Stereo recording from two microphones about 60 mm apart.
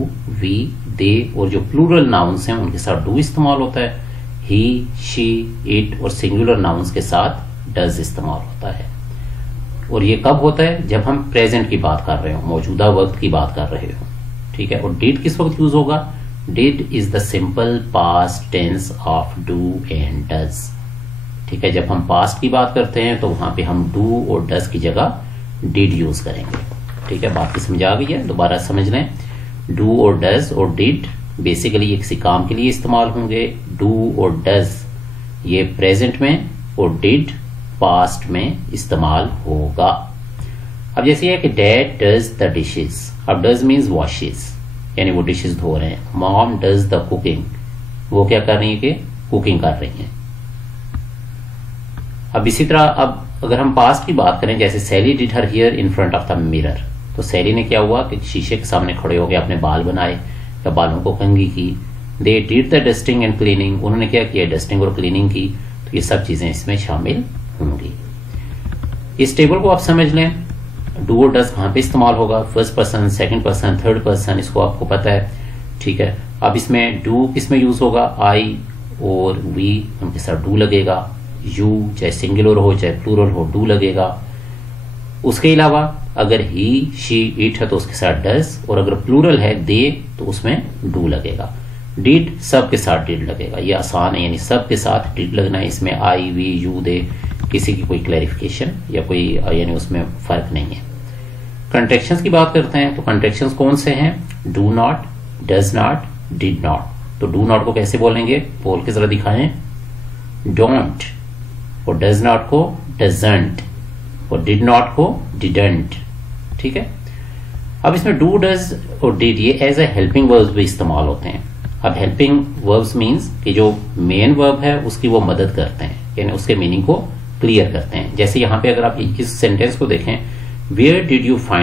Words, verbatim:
We, दे और जो plural nouns हैं उनके साथ डू इस्तेमाल होता है। ही, शी, इट और सिंगुलर नाउन्स के साथ डज इस्तेमाल होता है। और ये कब होता है? जब हम प्रेजेंट की बात कर रहे हो, मौजूदा वक्त की बात कर रहे हो, ठीक है। और डिड किस वक्त यूज होगा? Did is the simple past tense of do and does, ठीक है। जब हम पास्ट की बात करते हैं तो वहां पे हम डू और डज की जगह डिड यूज करेंगे, ठीक है। बात की समझ आ गई है? दोबारा समझ लें, डू और डज और डिड बेसिकली ये किसी काम के लिए इस्तेमाल होंगे। डू और डज ये प्रेजेंट में और डिड पास्ट में इस्तेमाल होगा। अब जैसे है कि डैड डज द डिशेज, अब डज मीन्स वॉशेज, यानी वो डिशेज धो रहे हैं। मॉम डज द कुकिंग, वो क्या कर रही है कि कुकिंग कर रही हैं। अब इसी तरह अब अगर हम पास्ट की बात करें, जैसे सैली did her here in front of the mirror, तो सैली ने क्या हुआ कि शीशे के सामने खड़े होकर अपने बाल बनाए या बालों को कंघी की। They did the dusting and cleaning, उन्होंने क्या किया? डस्टिंग और क्लीनिंग की। तो ये सब चीजें इसमें शामिल होंगी। इस टेबल को आप समझ लें, डू और डज कहां पे इस्तेमाल होगा? First person, second person, third person, इसको आपको पता है, ठीक है। अब इसमें डू किस में यूज होगा? आई और वी, उनके साथ डू लगेगा। यू चाहे सिंगुलर हो चाहे प्लूरल हो, डू लगेगा। उसके अलावा अगर ही, शी, इट है तो उसके साथ डज, और अगर प्लूरल है दे तो उसमें डू लगेगा। डिड सब के साथ डिड लगेगा, ये आसान है, यानी सब के साथ डिड लगना है। इसमें आई, वी, यू, दे किसी की कोई क्लैरिफिकेशन या कोई यानी उसमें फर्क नहीं है। कंट्रैक्शंस की बात करते हैं तो कंट्रैक्शंस कौन से हैं? Do not, does not, did not. तो डू नॉट को कैसे बोलेंगे? बोल के जरा दिखाएं। डोंट, और डज नॉट को डजंट, और डिड नॉट को डिडंट, ठीक है। अब इसमें डू, डज और डिड ये एज ए हेल्पिंग वर्ब्स भी इस्तेमाल होते हैं। अब हेल्पिंग वर्ब्स मीन्स कि जो मेन वर्ब है उसकी वो मदद करते हैं, यानी उसके मीनिंग को क्लियर करते हैं। जैसे यहां पे अगर आप इस सेंटेंस को देखें, वेयर डिड यू फाइंड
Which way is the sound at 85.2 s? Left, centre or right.
Centre.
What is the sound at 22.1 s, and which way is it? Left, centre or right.
Speech, centre.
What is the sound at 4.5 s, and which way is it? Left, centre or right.
Speech, centre.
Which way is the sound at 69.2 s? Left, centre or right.
Centre.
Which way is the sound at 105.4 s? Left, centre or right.
Centre.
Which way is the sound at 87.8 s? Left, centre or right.
Centre.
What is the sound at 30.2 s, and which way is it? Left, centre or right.
Speech, centre.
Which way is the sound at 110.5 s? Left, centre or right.
Centre.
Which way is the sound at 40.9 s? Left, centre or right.
Centre.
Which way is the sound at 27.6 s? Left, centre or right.
Centre.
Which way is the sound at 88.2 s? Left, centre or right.
Centre.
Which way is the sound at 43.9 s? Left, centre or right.
Centre.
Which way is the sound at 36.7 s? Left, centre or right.
Left.